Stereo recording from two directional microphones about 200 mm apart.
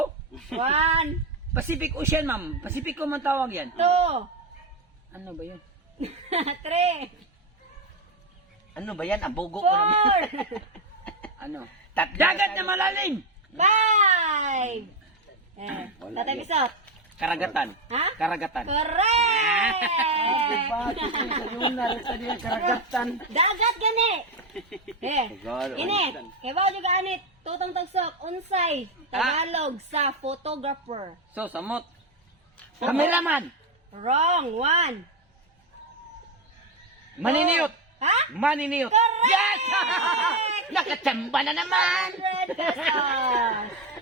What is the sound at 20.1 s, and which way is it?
Speech, 30° right (ahead or behind).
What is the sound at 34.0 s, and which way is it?
A woman's voice, 35° right (ahead or behind).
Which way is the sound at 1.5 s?
10° right (ahead or behind).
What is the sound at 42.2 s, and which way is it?
Speech, 30° right (ahead or behind).